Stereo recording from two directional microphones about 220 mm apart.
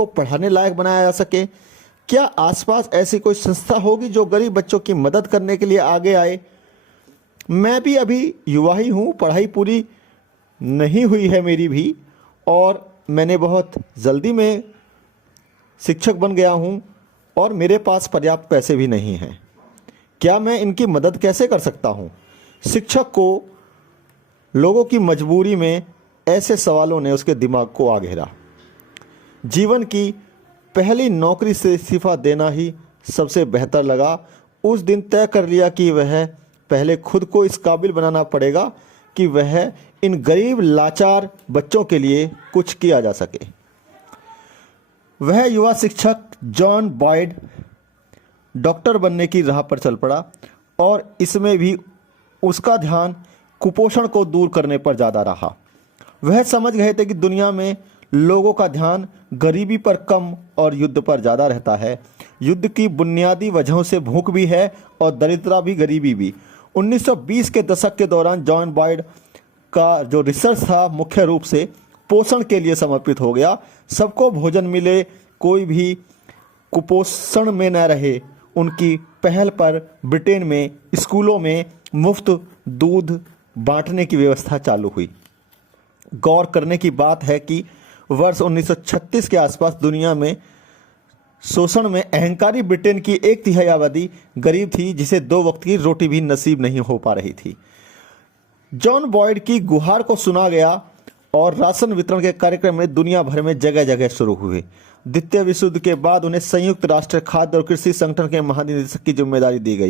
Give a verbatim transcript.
को पढ़ाने लायक बनाया जा सके। क्या आसपास ऐसी कोई संस्था होगी जो गरीब बच्चों की मदद करने के लिए आगे आए? मैं भी अभी युवा ही हूँ, पढ़ाई पूरी नहीं हुई है मेरी भी, और मैंने बहुत जल्दी में शिक्षक बन गया हूँ और मेरे पास पर्याप्त पैसे भी नहीं हैं। क्या मैं इनकी मदद कैसे कर सकता हूँ? शिक्षक को लोगों की मजबूरी में ऐसे सवालों ने उसके दिमाग को आ घेरा। जीवन की पहली नौकरी से इस्तीफा देना ही सबसे बेहतर लगा। उस दिन तय कर लिया कि वह पहले खुद को इस काबिल बनाना पड़ेगा कि वह इन गरीब लाचार बच्चों के लिए कुछ किया जा सके। वह युवा शिक्षक जॉन बॉयड डॉक्टर बनने की राह पर चल पड़ा और इसमें भी उसका ध्यान कुपोषण को दूर करने पर ज़्यादा रहा। वह समझ गए थे कि दुनिया में लोगों का ध्यान गरीबी पर कम और युद्ध पर ज़्यादा रहता है। युद्ध की बुनियादी वजहों से भूख भी है और दरिद्रता भी, गरीबी भी। उन्नीस सौ बीस के दशक के दौरान जॉन बॉयड का जो रिसर्च था मुख्य रूप से पोषण के लिए समर्पित हो गया। सबको भोजन मिले, कोई भी कुपोषण में न रहे। उनकी पहल पर ब्रिटेन में स्कूलों में मुफ्त दूध बांटने की व्यवस्था चालू हुई। गौर करने की बात है कि वर्ष उन्नीस सौ छत्तीस के आसपास दुनिया में शोषण में अहंकारी ब्रिटेन की एक तिहाई आबादी गरीब थी, जिसे दो वक्त की रोटी भी नसीब नहीं हो पा रही थी। जॉन बॉयड की गुहार को सुना गया और राशन वितरण के कार्यक्रम में दुनिया भर में जगह जगह शुरू हुए। द्वितीय विश्व युद्ध के बाद उन्हें संयुक्त राष्ट्र खाद्य और कृषि संगठन के महानिदेशक की जिम्मेदारी दी गई।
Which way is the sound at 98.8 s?
35° right (ahead or behind).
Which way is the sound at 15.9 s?
35° right (ahead or behind).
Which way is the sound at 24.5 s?
35° right (ahead or behind).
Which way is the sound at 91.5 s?
35° right (ahead or behind).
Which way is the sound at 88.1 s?
35° right (ahead or behind).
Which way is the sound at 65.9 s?
35° right (ahead or behind).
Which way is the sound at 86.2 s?
35° right (ahead or behind).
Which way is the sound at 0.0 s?
40° right (ahead or behind).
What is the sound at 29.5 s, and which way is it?
Speech, 35° right (ahead or behind).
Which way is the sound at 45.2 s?
40° right (ahead or behind).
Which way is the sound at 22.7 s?
35° right (ahead or behind).